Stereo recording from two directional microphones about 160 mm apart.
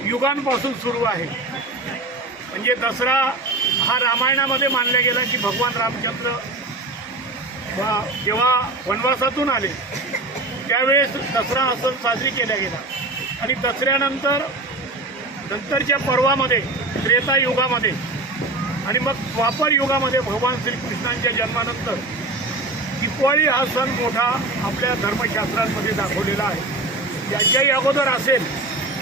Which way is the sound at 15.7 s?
20° left (ahead or behind).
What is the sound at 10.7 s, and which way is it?
Speech, 20° left (ahead or behind).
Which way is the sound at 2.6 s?
15° left (ahead or behind).